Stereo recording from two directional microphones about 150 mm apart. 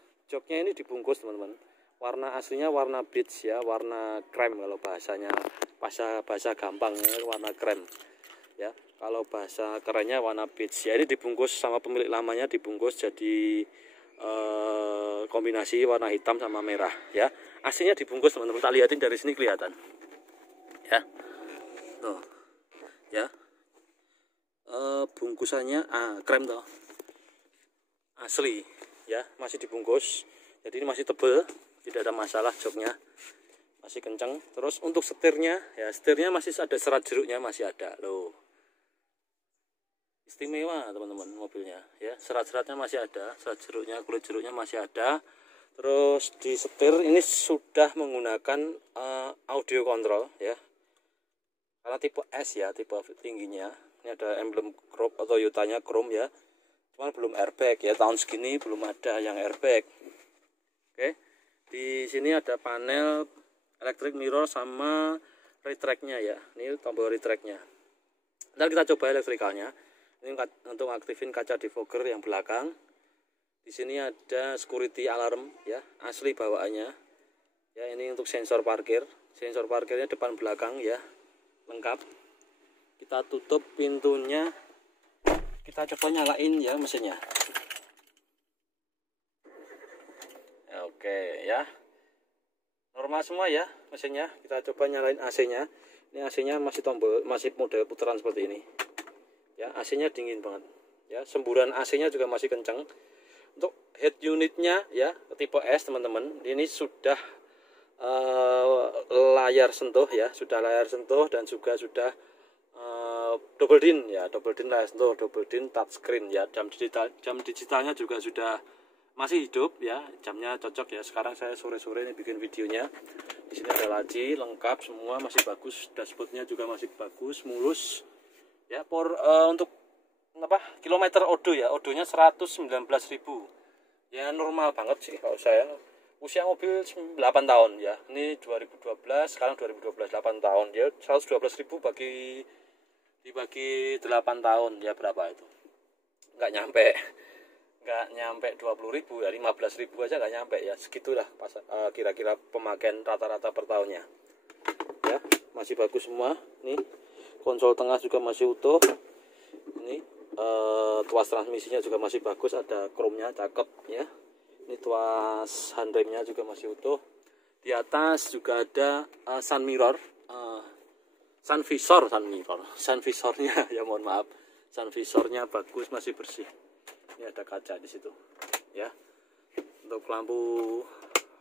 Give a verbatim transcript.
Joknya ini dibungkus teman-teman. Warna aslinya warna beige ya, warna krem kalau bahasanya, bahasa bahasa gampangnya warna krem ya. Kalau bahasa kerennya warna beige ya. Ini dibungkus sama pemilik lamanya, dibungkus jadi eh, kombinasi warna hitam sama merah ya. Aslinya dibungkus teman-teman. Tak lihatin dari sini kelihatan ya. Tuh ya. E, bungkusannya ah, krem toh. Asli ya, masih dibungkus. Jadi ini masih tebel. Tidak ada masalah, joknya masih kencang. Terus untuk setirnya ya, setirnya masih ada serat jeruknya, masih ada loh. Istimewa teman-teman mobilnya ya, serat-seratnya masih ada, serat jeruknya, kulit jeruknya masih ada. Terus di setir ini sudah menggunakan uh, audio control ya, karena tipe S ya, tipe tingginya. Ini ada emblem chrome atau Toyotanya chrome ya, cuman belum airbag ya, tahun segini belum ada yang airbag. Oke. Di sini ada panel electric mirror sama retract-nya ya. Ini tombol retract-nya. Ntar kita coba elektrikalnya. Ini untuk aktifin kaca defogger yang belakang. Di sini ada security alarm ya, asli bawaannya. Ya, ini untuk sensor parkir. Sensor parkirnya depan belakang ya, lengkap. Kita tutup pintunya. Kita coba nyalain ya mesinnya. Oke ya, normal semua ya mesinnya. Kita coba nyalain A C-nya. Ini A C-nya masih tombol, masih model putaran seperti ini. Ya, A C-nya dingin banget. Ya, semburan A C-nya juga masih kencang. Untuk head unitnya ya, tipe S teman-teman. Ini sudah uh, layar sentuh ya, sudah layar sentuh dan juga sudah uh, double din ya, double din layar sentuh, double din touchscreen ya. Jam digital, jam digitalnya juga sudah masih hidup ya, jamnya cocok ya. Sekarang saya sore-sore ini bikin videonya. Di sini ada laci lengkap semua, masih bagus. Dashboardnya juga masih bagus, mulus ya. Por uh, untuk apa kilometer odo ya, odonya seratus sembilan belas ribu ya, normal banget sih kalau saya. Usia mobil delapan tahun ya, ini dua ribu dua belas, sekarang dua ribu dua belas, delapan tahun ya. Seratus dua belas ribu bagi dibagi delapan tahun ya, berapa itu? Nggak nyampe nggak nyampe dua puluh ribu ya, lima belas ribu aja nggak nyampe ya, segitulah kira-kira uh, pemakaian rata-rata per tahunnya ya. Masih bagus semua nih, konsol tengah juga masih utuh. Ini uh, tuas transmisinya juga masih bagus, ada chrome-nya cakep ya. Ini tuas handremnya juga masih utuh. Di atas juga ada uh, sun mirror, uh, sun visor, sun mirror, sun visornya ya, mohon maaf, sun visornya bagus, masih bersih. Ini ada kaca di situ ya. Untuk lampu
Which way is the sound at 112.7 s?
10° right (ahead or behind).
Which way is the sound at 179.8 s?
Centre (ahead or behind).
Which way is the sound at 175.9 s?
5° left (ahead or behind).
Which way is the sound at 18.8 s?
20° right (ahead or behind).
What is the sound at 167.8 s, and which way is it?
Speech, 20° right (ahead or behind).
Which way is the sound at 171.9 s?
20° right (ahead or behind).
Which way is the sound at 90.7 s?
10° left (ahead or behind).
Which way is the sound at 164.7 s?
Centre (ahead or behind).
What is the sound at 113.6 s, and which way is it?
Speech, 5° right (ahead or behind).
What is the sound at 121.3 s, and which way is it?
Speech, 15° right (ahead or behind).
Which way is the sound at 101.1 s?
Centre (ahead or behind).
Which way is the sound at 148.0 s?
Centre (ahead or behind).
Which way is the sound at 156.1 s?
5° right (ahead or behind).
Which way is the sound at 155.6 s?
20° right (ahead or behind).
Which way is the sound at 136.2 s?
Centre (ahead or behind).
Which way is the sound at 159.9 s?
Centre (ahead or behind).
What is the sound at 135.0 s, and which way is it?
Speech, 15° right (ahead or behind).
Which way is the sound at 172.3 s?
30° right (ahead or behind).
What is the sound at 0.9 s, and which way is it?
Speech, 20° right (ahead or behind).